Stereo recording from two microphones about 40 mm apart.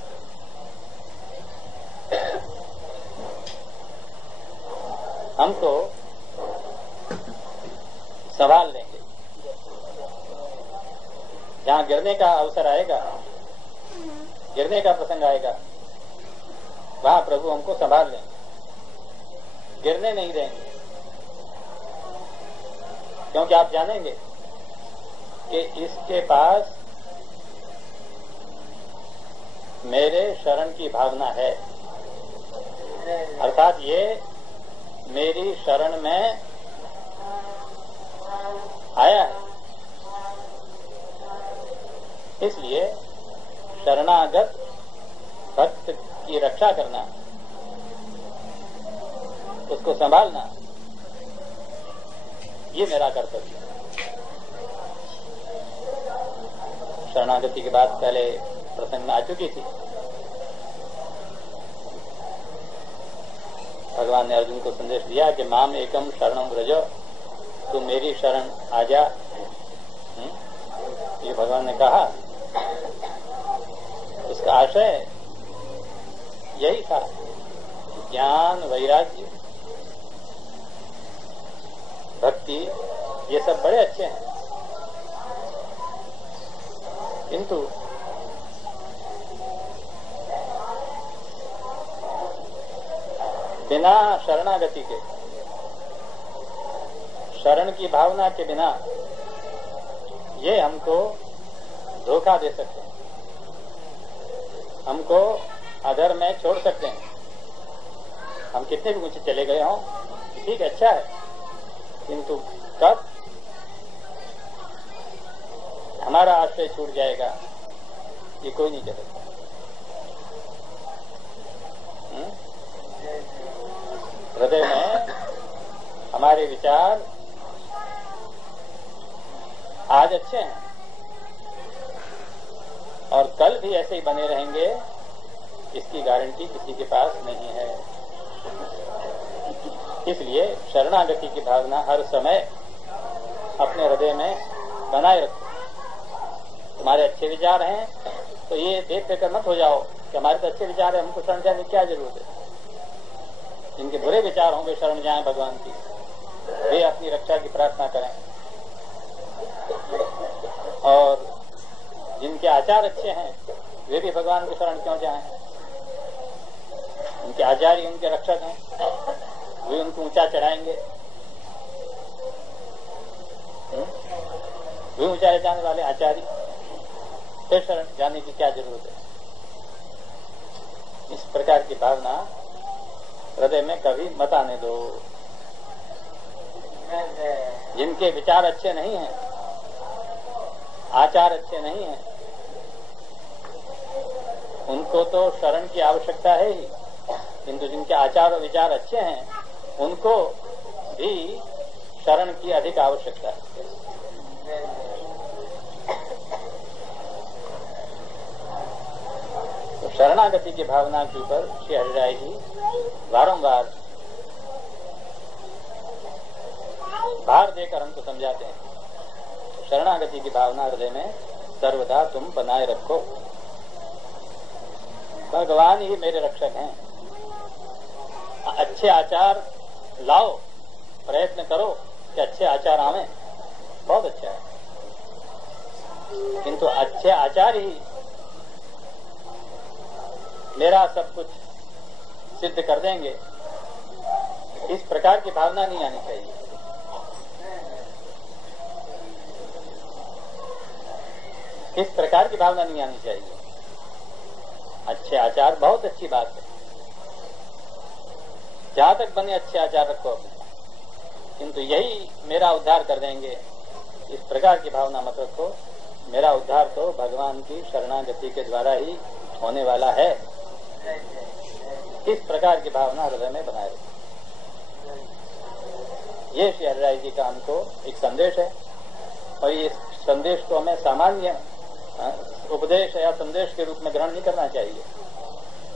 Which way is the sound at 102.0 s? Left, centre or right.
Centre.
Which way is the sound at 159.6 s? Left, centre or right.
Right.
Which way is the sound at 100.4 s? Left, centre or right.
Right.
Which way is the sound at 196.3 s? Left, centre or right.
Right.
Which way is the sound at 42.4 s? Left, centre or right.
Centre.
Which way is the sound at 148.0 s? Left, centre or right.
Centre.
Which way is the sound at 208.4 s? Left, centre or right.
Right.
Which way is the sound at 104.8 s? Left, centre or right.
Right.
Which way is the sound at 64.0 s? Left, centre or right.
Right.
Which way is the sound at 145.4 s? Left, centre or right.
Centre.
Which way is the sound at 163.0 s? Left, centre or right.
Right.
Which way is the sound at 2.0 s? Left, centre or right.
Right.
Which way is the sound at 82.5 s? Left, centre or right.
Right.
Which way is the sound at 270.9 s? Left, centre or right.
Right.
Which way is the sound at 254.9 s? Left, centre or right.
Right.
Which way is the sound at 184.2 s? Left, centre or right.
Right.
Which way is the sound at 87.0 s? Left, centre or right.
Right.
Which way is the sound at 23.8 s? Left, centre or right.
Right.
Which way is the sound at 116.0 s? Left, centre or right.
Right.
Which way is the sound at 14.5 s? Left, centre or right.
Centre.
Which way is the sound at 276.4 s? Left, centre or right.
Right.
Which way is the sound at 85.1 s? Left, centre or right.
Right.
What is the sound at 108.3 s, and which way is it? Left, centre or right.
Speech, right.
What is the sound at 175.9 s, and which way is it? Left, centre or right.
Speech, right.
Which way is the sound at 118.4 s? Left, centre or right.
Right.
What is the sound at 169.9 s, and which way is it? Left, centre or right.
Speech, right.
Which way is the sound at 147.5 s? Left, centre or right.
Right.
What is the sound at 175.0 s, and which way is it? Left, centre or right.
A man's voice, centre.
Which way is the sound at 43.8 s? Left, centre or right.
Right.